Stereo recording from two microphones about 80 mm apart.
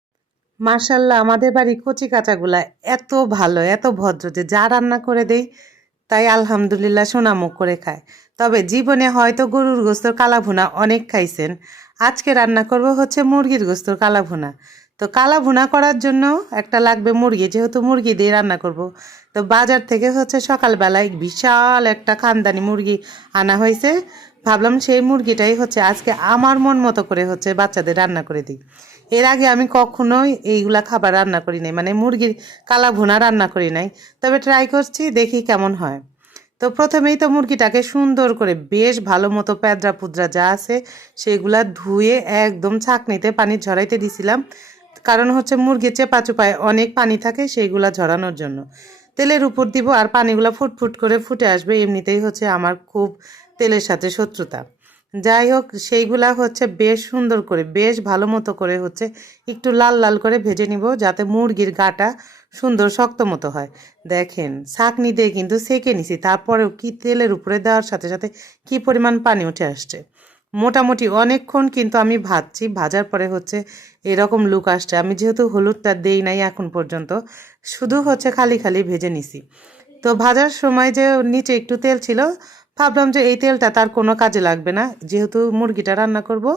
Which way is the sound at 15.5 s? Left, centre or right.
Right.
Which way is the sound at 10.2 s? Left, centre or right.
Right.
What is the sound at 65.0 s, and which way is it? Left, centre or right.
A woman's voice, right.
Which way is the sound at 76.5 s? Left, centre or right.
Right.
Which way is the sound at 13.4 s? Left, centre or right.
Right.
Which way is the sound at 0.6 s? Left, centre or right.
Right.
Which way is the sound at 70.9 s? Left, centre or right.
Right.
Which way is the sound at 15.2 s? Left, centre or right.
Right.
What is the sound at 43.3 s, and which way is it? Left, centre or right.
Speech, right.